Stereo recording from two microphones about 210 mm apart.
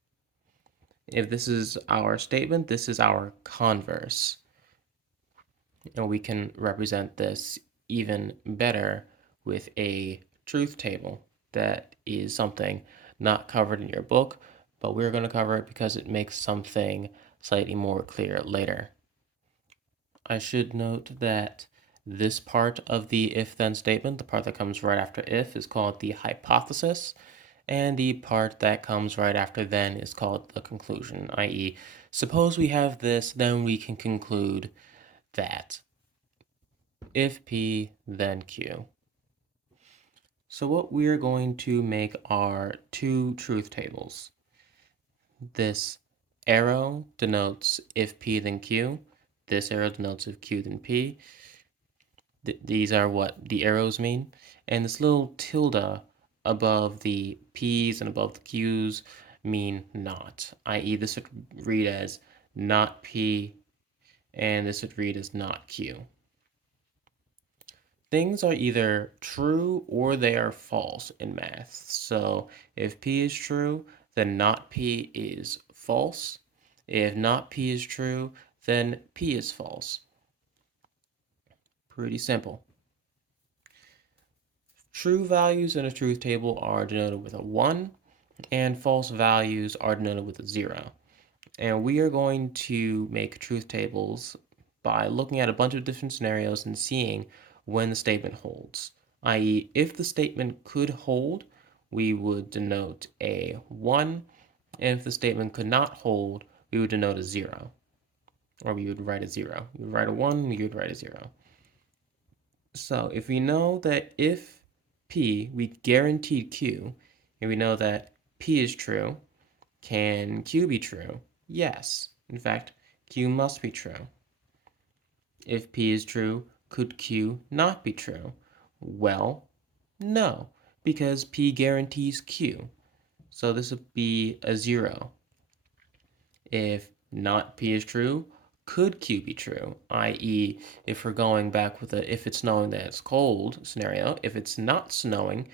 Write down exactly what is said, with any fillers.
If this is our statement, this is our converse. And we can represent this even better with a truth table. That is something not covered in your book, but we're going to cover it because it makes something slightly more clear later. I should note that this part of the if-then statement, the part that comes right after if, is called the hypothesis, and the part that comes right after then is called the conclusion, that is, suppose we have this, then we can conclude that. If P, then Q. So what we're going to make are two truth tables. This arrow denotes if P, then Q. This arrow denotes if Q, then P. Th these are what the arrows mean. And this little tilde above the P's and above the Q's mean not, that is this would read as not P, and this would read as not Q. Things are either true or they are false in math. So if P is true, then not P is false. If not P is true, then P is false. Pretty simple. True values in a truth table are denoted with a one, and false values are denoted with a zero. And we are going to make truth tables by looking at a bunch of different scenarios and seeing when the statement holds. that is, if the statement could hold, we would denote a one, and if the statement could not hold, we would denote a zero. Or we would write a zero. We would write a one, we would write a zero. So if we know that if P, we guaranteed Q, and we know that P is true, can Q be true? Yes. In fact, Q must be true. If P is true, could Q not be true? Well, no, because P guarantees Q. So this would be a zero. If not P is true, could Q be true? that is, if we're going back with a if it's snowing then it's cold scenario, if it's not snowing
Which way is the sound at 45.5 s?
45° right (ahead or behind).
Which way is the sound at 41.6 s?
45° right (ahead or behind).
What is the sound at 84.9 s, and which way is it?
Speech, 40° right (ahead or behind).